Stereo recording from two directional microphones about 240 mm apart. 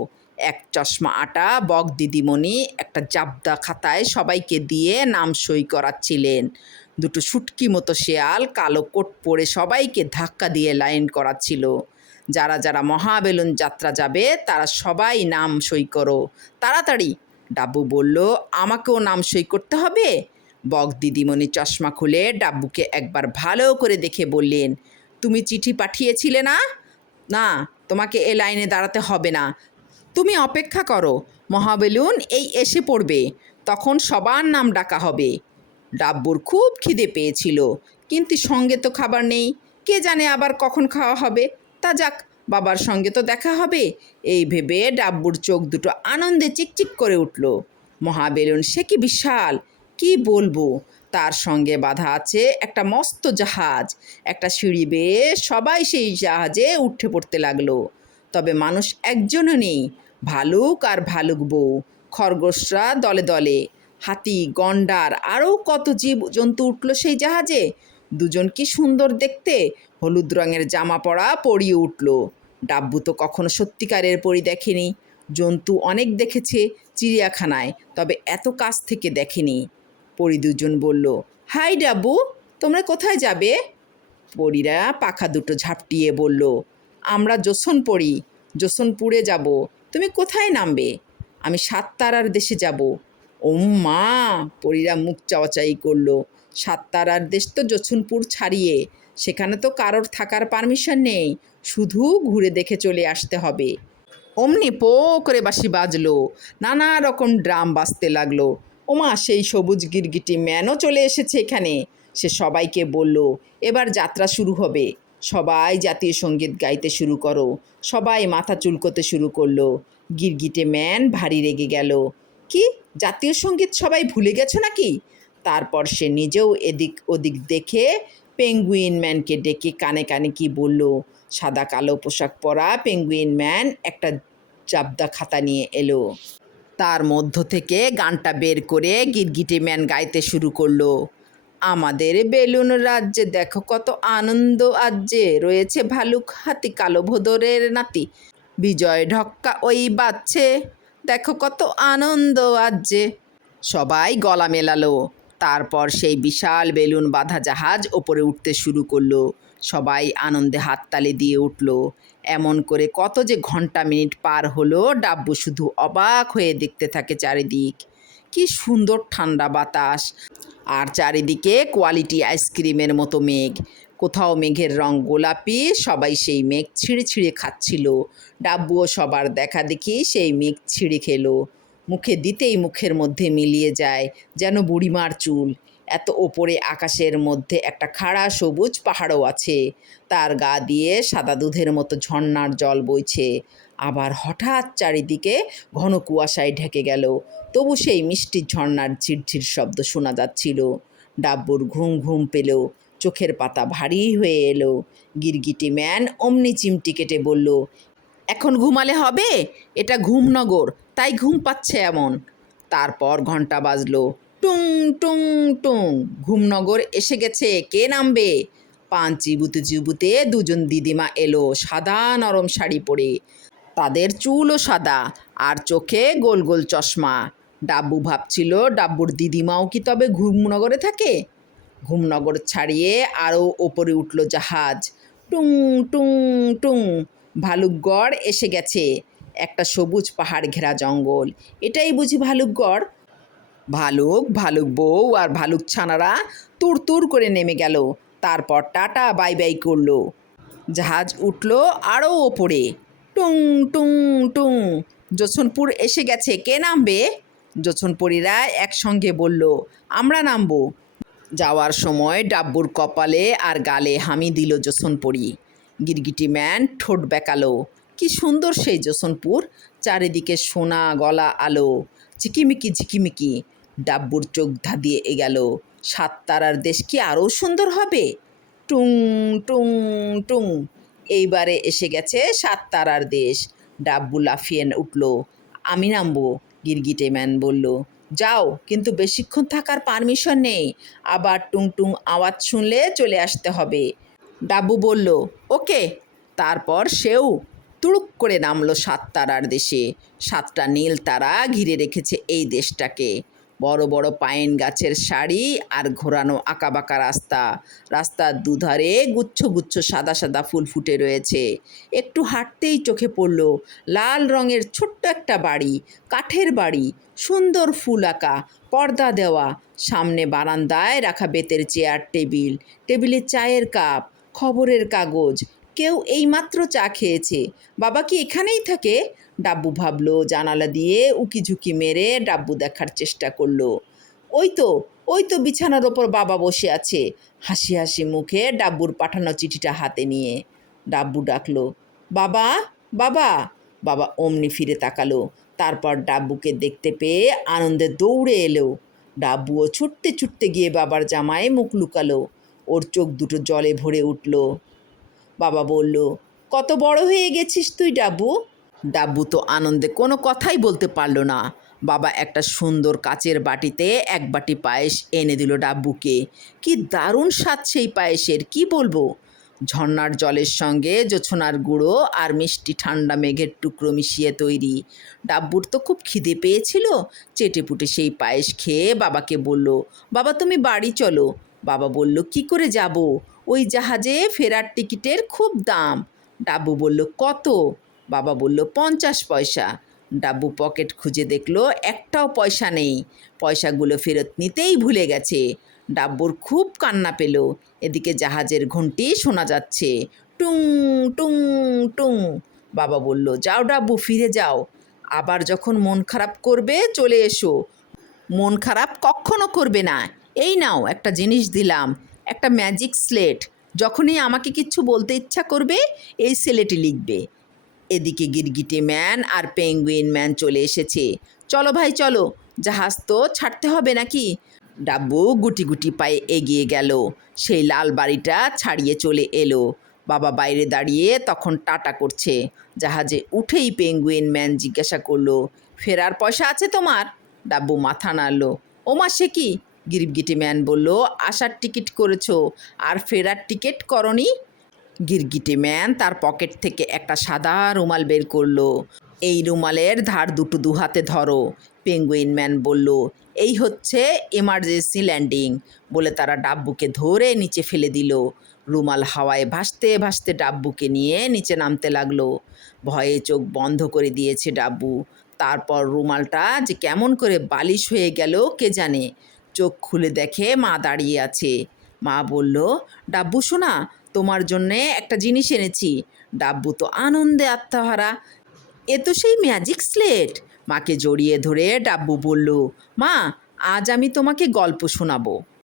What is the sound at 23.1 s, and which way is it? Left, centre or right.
Speech, left.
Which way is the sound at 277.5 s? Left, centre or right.
Left.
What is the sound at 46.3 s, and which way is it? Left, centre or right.
Speech, left.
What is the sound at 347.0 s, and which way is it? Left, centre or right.
A man's voice, left.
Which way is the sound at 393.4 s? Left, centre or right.
Left.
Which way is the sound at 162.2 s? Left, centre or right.
Left.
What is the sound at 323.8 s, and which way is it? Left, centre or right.
Speech, left.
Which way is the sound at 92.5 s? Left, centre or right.
Left.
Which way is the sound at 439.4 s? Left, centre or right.
Left.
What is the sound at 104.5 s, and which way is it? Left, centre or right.
Speech, left.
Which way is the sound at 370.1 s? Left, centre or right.
Left.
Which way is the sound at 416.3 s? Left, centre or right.
Left.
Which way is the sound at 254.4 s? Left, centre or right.
Left.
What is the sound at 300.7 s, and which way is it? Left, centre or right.
Speech, left.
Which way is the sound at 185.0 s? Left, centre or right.
Left.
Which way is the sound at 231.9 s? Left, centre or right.
Left.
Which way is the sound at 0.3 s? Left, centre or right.
Left.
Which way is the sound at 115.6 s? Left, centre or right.
Left.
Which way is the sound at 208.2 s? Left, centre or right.
Left.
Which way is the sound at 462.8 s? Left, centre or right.
Left.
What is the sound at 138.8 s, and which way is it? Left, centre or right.
A man's voice, left.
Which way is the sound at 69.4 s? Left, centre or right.
Left.